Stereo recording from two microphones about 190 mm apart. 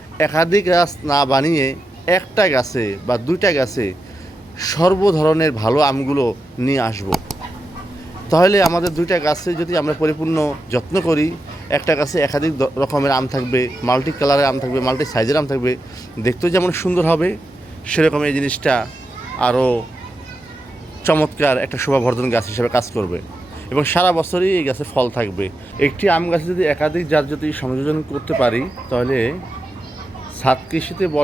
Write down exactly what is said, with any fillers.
একাধিক গাছ না বানিয়ে একটা গাছে বা দুইটা গাছে সর্ব ধরনের ভালো আমগুলো নিয়ে আসব। তাহলে আমাদের দুইটা গাছে যদি আমরা পরিপূর্ণ যত্ন করি, একটা গাছে একাধিক রকমের আম থাকবে, মাল্টি কালারের আম থাকবে, মাল্টি সাইজের আম থাকবে, দেখতেও যেমন সুন্দর হবে সেরকম এই জিনিসটা আরও চমৎকার একটা শোভাবর্ধন গাছ হিসেবে কাজ করবে এবং সারা বছরই এই গাছে ফল থাকবে। একটি আম গাছে যদি একাধিক জাত যদি সংযোজন করতে পারি তাহলে ছাদ কৃষিতে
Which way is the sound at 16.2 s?
15° left (ahead or behind).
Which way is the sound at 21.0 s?
10° left (ahead or behind).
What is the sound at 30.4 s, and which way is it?
Speech, 5° left (ahead or behind).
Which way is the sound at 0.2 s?
15° left (ahead or behind).